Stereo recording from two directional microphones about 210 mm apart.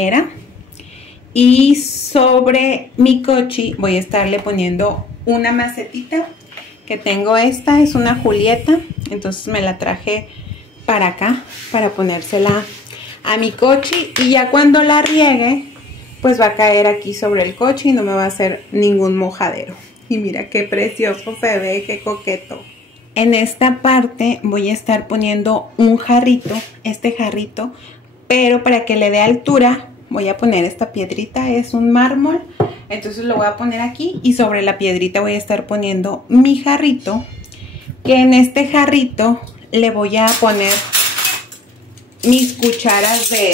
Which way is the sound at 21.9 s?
15° left (ahead or behind).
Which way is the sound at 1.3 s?
30° left (ahead or behind).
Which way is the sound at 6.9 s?
25° left (ahead or behind).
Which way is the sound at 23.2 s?
30° left (ahead or behind).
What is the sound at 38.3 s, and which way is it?
Speech, 30° left (ahead or behind).